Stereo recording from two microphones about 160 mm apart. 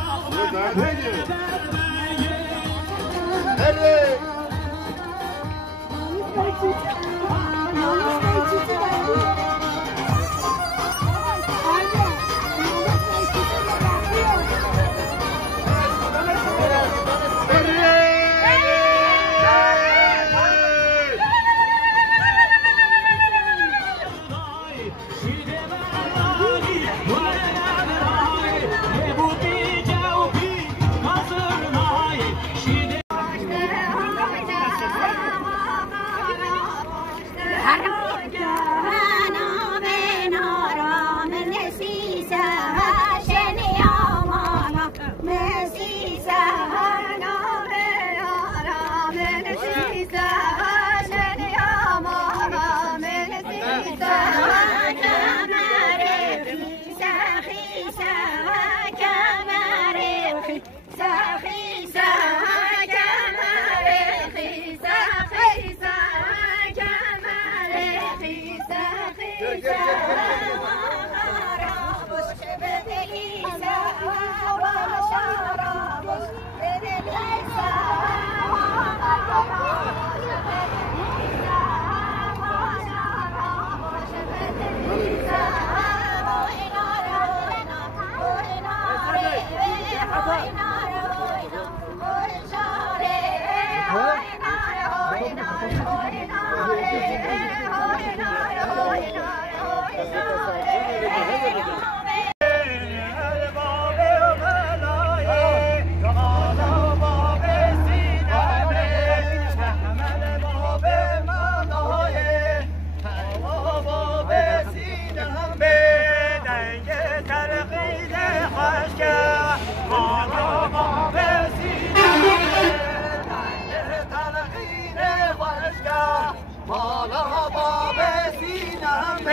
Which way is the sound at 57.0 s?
90° right.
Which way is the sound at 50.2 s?
Centre (ahead or behind).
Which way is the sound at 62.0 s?
90° right.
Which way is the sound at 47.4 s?
5° right (ahead or behind).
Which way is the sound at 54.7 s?
90° right.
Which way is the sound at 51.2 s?
Centre (ahead or behind).